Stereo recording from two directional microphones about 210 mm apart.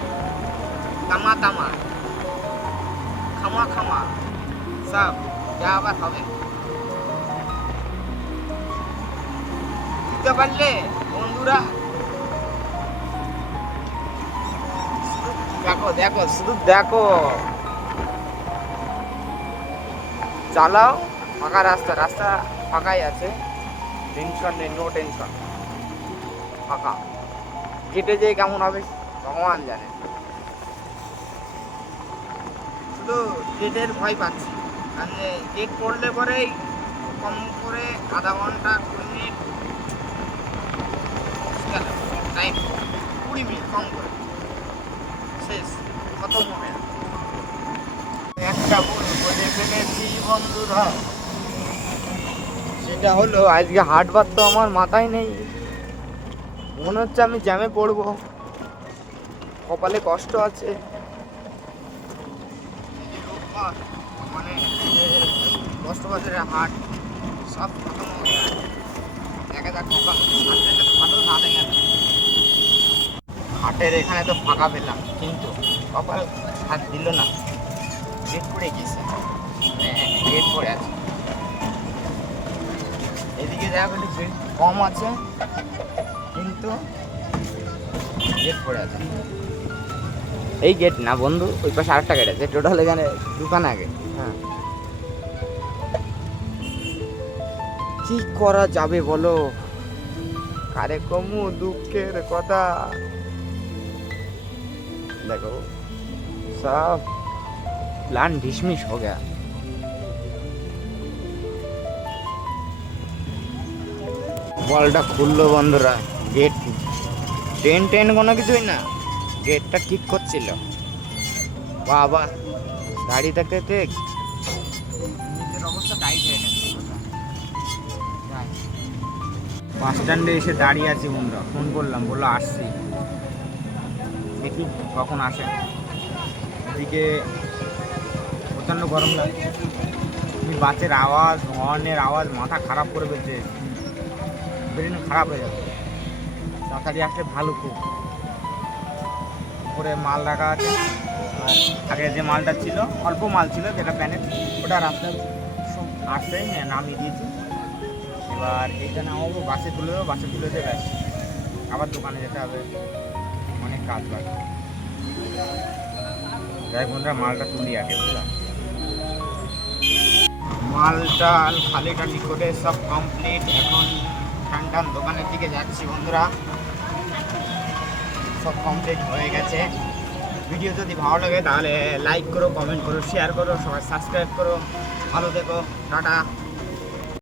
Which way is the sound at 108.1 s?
5° right (ahead or behind).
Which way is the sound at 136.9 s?
20° right (ahead or behind).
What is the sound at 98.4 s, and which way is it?
Speech, 5° right (ahead or behind).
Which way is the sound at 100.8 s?
Centre (ahead or behind).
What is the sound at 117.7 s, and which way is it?
Speech, 40° right (ahead or behind).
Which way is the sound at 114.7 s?
40° right (ahead or behind).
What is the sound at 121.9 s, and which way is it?
Speech, 35° right (ahead or behind).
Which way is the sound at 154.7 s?
15° right (ahead or behind).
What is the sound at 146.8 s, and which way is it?
Speech, 15° right (ahead or behind).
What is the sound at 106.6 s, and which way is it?
Speech, 10° right (ahead or behind).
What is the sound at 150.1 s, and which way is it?
Speech, 10° right (ahead or behind).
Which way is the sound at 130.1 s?
15° right (ahead or behind).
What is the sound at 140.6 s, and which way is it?
Speech, 15° right (ahead or behind).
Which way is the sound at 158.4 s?
10° right (ahead or behind).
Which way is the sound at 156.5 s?
10° right (ahead or behind).